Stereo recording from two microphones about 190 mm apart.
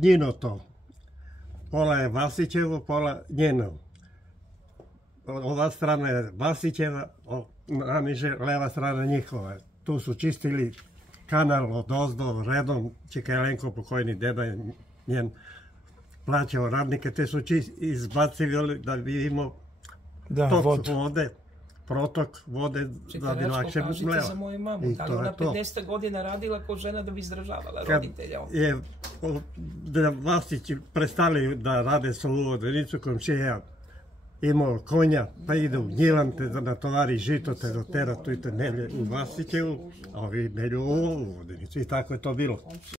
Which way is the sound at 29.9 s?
Centre (ahead or behind).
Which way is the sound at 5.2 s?
5° right (ahead or behind).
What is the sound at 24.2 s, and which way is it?
Speech, 35° right (ahead or behind).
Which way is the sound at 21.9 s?
Centre (ahead or behind).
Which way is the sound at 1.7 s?
5° right (ahead or behind).